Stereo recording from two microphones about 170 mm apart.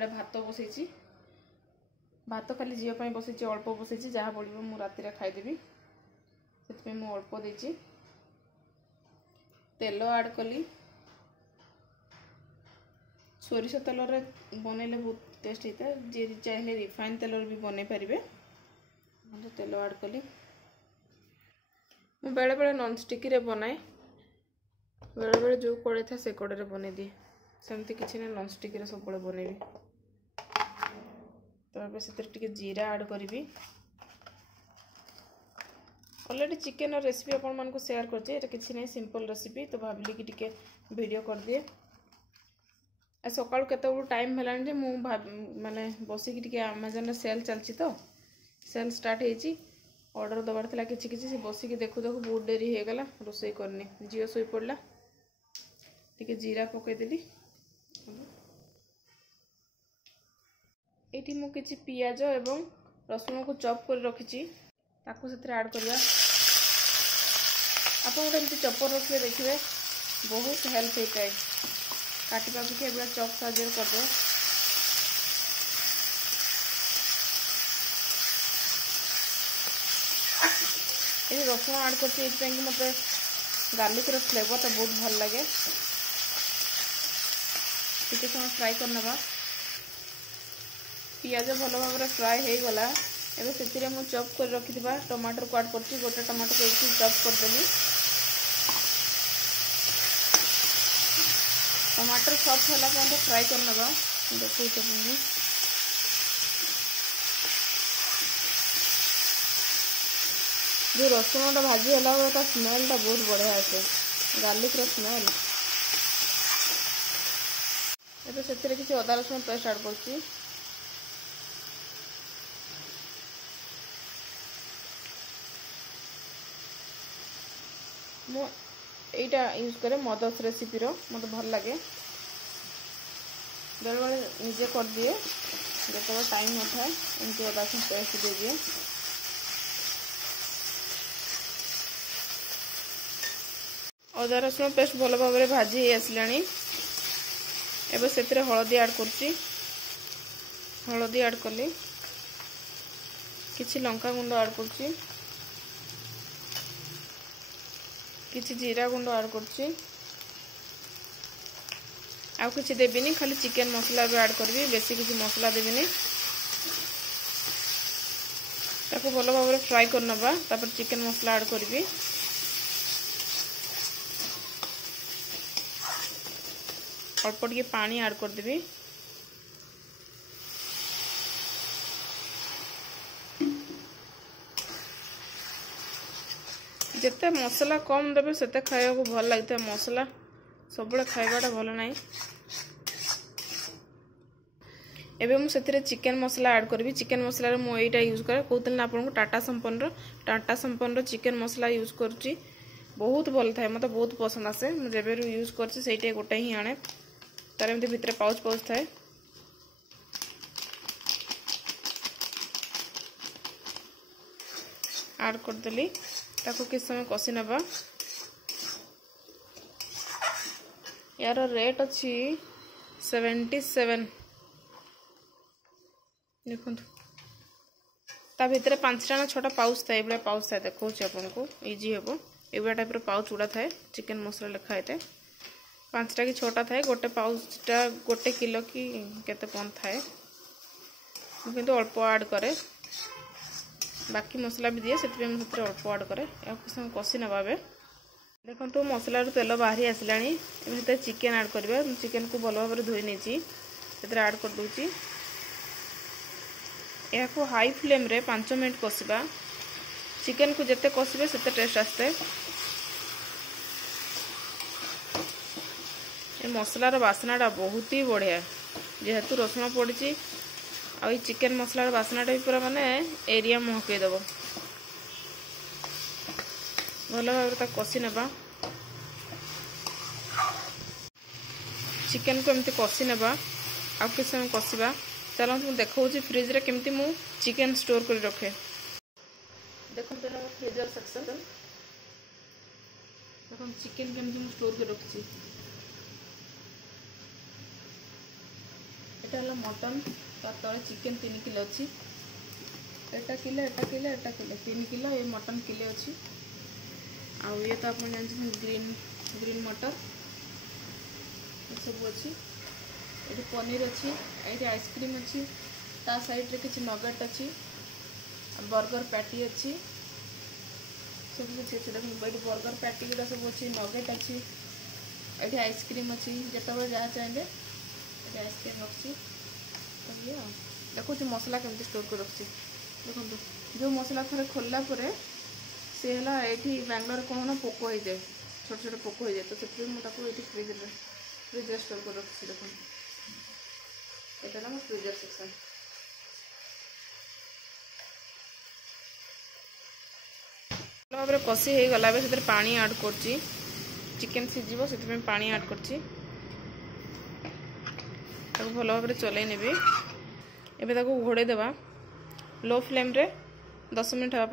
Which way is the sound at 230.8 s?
Centre (ahead or behind).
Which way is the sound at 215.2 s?
5° right (ahead or behind).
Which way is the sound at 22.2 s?
Centre (ahead or behind).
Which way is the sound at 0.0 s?
65° left (ahead or behind).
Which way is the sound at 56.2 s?
50° left (ahead or behind).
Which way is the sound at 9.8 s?
65° left (ahead or behind).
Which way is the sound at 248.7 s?
Centre (ahead or behind).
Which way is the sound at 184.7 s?
20° left (ahead or behind).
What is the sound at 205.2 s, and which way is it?
Speech, 5° left (ahead or behind).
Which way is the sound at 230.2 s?
15° left (ahead or behind).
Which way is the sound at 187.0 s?
Centre (ahead or behind).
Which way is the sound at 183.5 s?
Centre (ahead or behind).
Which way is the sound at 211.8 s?
20° left (ahead or behind).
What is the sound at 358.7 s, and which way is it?
Speech, centre (ahead or behind).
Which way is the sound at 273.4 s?
Centre (ahead or behind).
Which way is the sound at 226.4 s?
Centre (ahead or behind).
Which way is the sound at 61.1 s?
10° right (ahead or behind).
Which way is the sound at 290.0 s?
5° right (ahead or behind).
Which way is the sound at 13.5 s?
60° left (ahead or behind).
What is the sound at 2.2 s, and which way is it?
A woman's voice, 15° left (ahead or behind).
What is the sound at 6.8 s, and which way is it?
A woman's voice, 10° left (ahead or behind).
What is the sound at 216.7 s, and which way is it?
Speech, centre (ahead or behind).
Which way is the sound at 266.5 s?
5° right (ahead or behind).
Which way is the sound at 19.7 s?
65° left (ahead or behind).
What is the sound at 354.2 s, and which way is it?
Speech, centre (ahead or behind).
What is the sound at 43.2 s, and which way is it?
A woman's voice, 10° left (ahead or behind).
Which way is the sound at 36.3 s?
Centre (ahead or behind).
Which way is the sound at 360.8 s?
5° right (ahead or behind).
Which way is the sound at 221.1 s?
10° left (ahead or behind).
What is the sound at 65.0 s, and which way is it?
Water tap, 5° right (ahead or behind).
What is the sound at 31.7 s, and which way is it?
A woman's voice, 5° right (ahead or behind).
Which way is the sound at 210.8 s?
20° left (ahead or behind).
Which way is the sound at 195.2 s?
Centre (ahead or behind).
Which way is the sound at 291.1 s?
15° right (ahead or behind).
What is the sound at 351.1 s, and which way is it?
Speech, 5° right (ahead or behind).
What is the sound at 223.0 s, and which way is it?
Speech, 5° right (ahead or behind).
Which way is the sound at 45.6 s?
5° right (ahead or behind).